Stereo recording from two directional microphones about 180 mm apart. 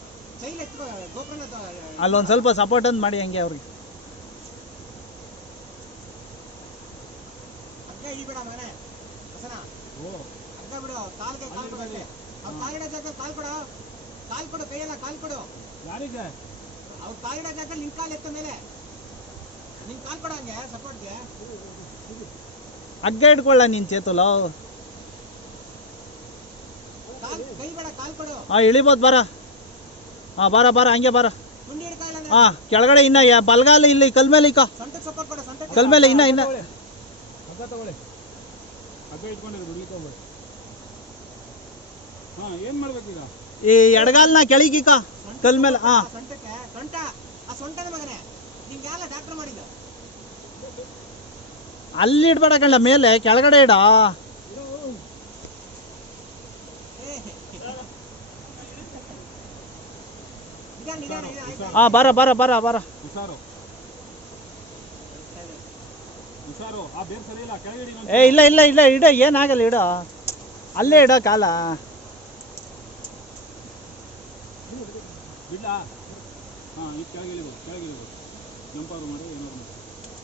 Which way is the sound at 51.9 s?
30° left (ahead or behind).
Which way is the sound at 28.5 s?
35° left (ahead or behind).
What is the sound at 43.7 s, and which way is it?
A man's voice, 45° left (ahead or behind).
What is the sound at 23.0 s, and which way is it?
A man's voice, 35° left (ahead or behind).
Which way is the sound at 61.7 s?
10° left (ahead or behind).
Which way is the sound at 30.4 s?
35° left (ahead or behind).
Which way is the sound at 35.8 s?
30° left (ahead or behind).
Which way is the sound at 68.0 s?
10° left (ahead or behind).